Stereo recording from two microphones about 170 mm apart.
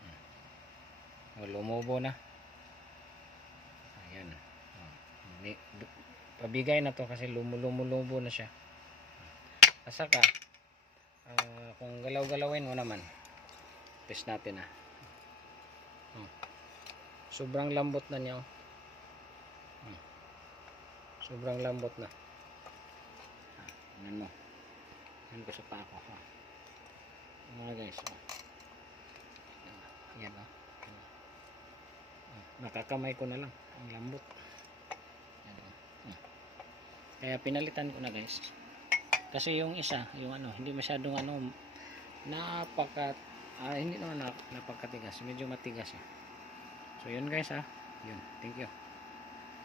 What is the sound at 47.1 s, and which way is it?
Speech, 5° left (ahead or behind).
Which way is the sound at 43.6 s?
10° right (ahead or behind).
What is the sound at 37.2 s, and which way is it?
Speech, 20° right (ahead or behind).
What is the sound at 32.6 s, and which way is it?
Speech, 15° right (ahead or behind).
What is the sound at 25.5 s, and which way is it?
Speech, 15° right (ahead or behind).